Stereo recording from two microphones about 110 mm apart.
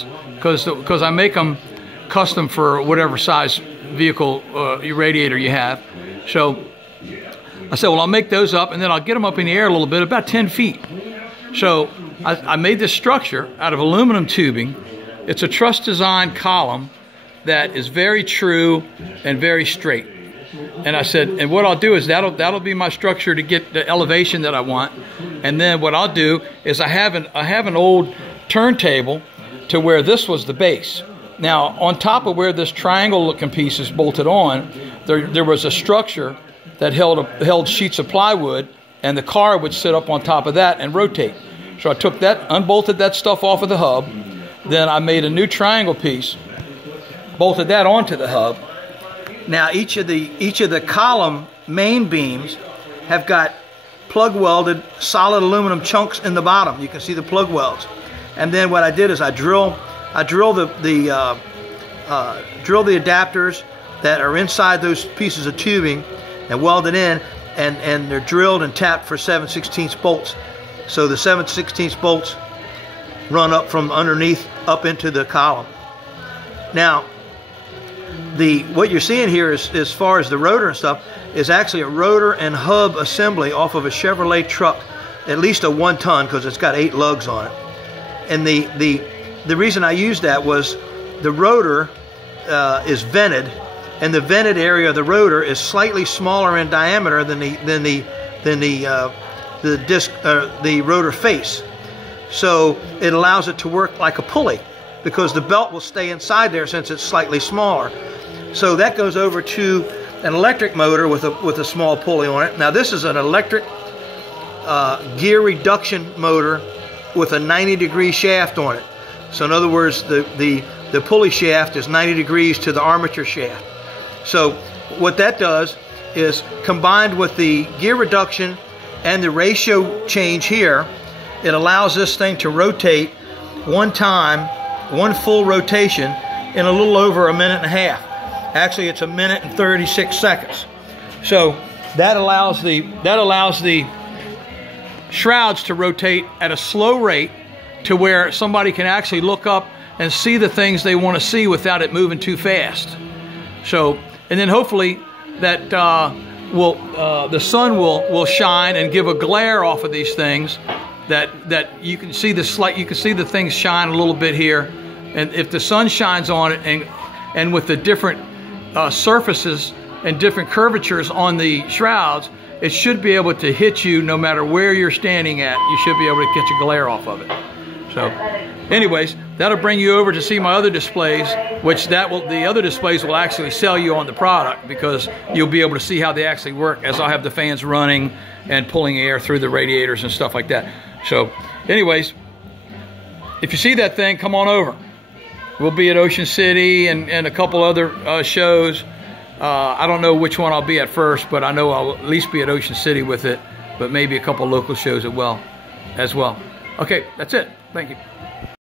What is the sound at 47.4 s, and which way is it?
Speech, 5° right (ahead or behind).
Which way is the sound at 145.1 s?
5° right (ahead or behind).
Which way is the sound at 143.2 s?
5° right (ahead or behind).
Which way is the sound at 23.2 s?
5° right (ahead or behind).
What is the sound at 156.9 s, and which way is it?
Speech, 50° right (ahead or behind).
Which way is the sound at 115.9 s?
5° left (ahead or behind).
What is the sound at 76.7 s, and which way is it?
A man's voice, 5° right (ahead or behind).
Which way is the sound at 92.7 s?
5° right (ahead or behind).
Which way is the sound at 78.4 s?
5° right (ahead or behind).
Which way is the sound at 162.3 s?
Centre (ahead or behind).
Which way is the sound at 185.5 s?
10° right (ahead or behind).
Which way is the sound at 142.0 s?
35° right (ahead or behind).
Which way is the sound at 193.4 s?
5° right (ahead or behind).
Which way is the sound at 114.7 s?
5° left (ahead or behind).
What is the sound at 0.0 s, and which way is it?
A man's voice, centre (ahead or behind).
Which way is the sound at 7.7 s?
Centre (ahead or behind).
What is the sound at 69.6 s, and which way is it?
A man's voice, 5° right (ahead or behind).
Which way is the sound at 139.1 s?
5° right (ahead or behind).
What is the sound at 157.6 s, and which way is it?
A man's voice, 10° right (ahead or behind).